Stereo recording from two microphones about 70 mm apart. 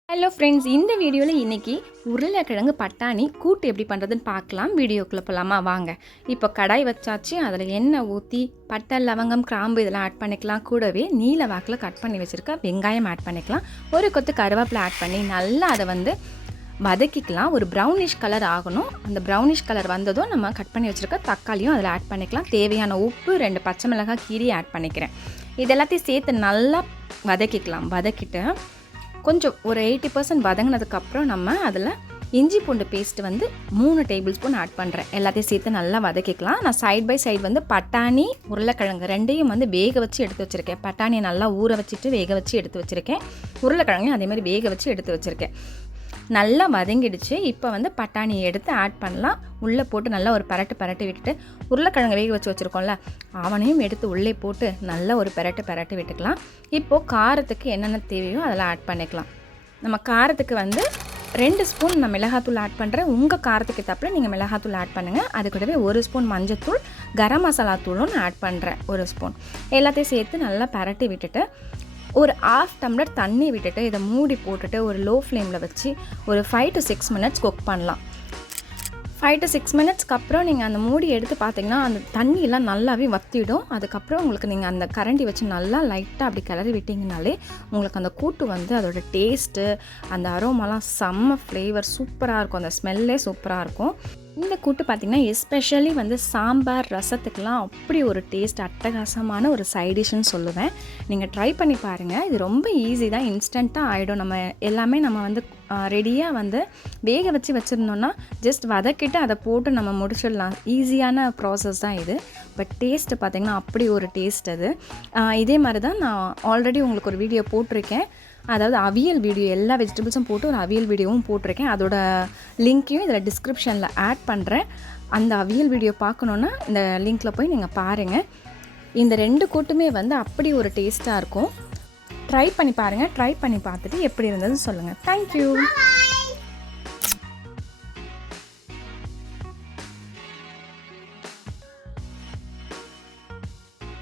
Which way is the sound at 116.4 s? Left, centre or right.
Left.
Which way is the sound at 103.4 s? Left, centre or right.
Left.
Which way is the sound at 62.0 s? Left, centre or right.
Centre.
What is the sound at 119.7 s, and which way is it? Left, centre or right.
A woman's voice, left.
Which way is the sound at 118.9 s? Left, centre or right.
Left.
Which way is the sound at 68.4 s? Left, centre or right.
Left.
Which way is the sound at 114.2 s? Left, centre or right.
Left.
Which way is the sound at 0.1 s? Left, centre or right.
Centre.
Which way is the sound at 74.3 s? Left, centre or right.
Left.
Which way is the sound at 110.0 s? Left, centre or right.
Left.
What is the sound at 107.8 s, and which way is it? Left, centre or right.
Speech, left.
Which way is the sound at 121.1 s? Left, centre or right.
Left.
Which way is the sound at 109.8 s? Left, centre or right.
Centre.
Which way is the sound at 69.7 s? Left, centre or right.
Left.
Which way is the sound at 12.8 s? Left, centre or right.
Centre.